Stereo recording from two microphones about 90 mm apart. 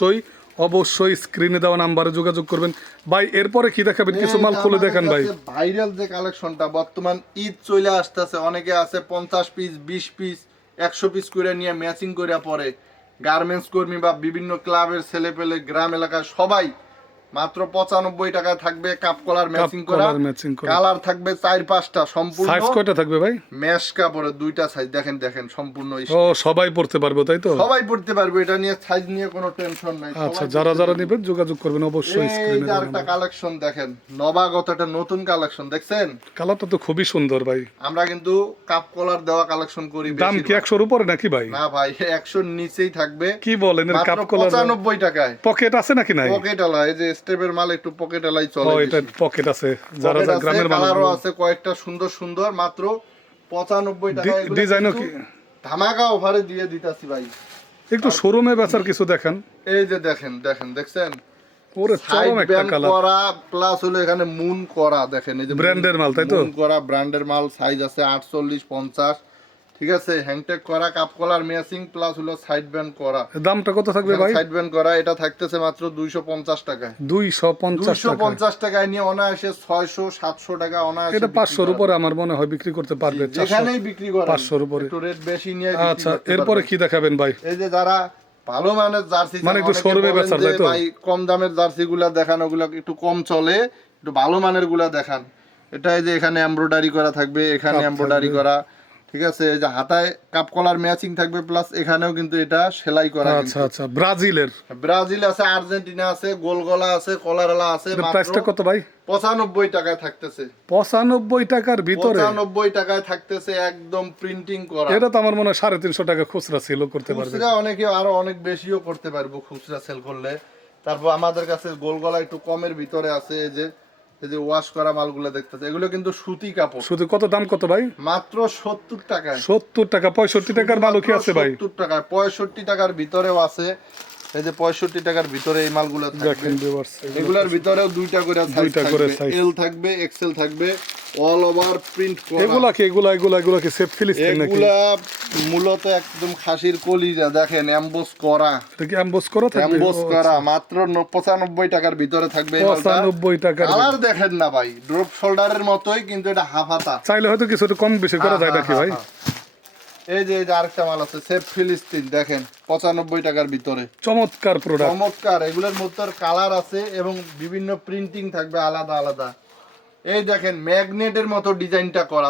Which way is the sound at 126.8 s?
30° right (ahead or behind).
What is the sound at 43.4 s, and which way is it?
Speech, 30° left (ahead or behind).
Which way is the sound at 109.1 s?
5° right (ahead or behind).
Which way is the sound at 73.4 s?
30° right (ahead or behind).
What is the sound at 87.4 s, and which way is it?
Speech, 30° right (ahead or behind).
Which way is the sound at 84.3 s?
35° right (ahead or behind).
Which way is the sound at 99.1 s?
35° right (ahead or behind).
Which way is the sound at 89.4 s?
35° right (ahead or behind).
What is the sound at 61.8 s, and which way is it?
A man's voice, 20° right (ahead or behind).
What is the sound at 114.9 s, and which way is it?
A man's voice, 35° right (ahead or behind).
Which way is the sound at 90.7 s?
5° right (ahead or behind).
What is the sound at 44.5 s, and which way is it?
Speech, centre (ahead or behind).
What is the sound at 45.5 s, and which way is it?
Speech, 30° left (ahead or behind).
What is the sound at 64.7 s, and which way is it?
Speech, 55° right (ahead or behind).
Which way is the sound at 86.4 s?
35° right (ahead or behind).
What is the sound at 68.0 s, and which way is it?
Speech, 80° right.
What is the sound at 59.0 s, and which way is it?
Speech, 30° left (ahead or behind).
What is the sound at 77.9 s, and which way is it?
Speech, 25° right (ahead or behind).